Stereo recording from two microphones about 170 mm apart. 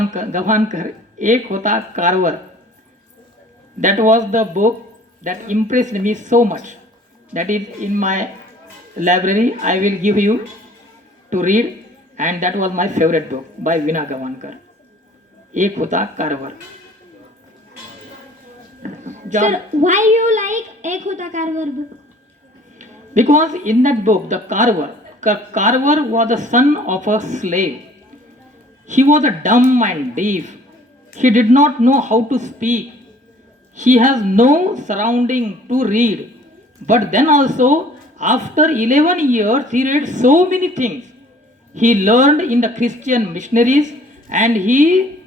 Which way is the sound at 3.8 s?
45° right (ahead or behind).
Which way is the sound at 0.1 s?
45° right (ahead or behind).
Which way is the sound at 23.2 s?
45° right (ahead or behind).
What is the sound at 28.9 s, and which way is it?
A woman's voice, 45° right (ahead or behind).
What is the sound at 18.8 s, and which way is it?
A woman's voice, 45° right (ahead or behind).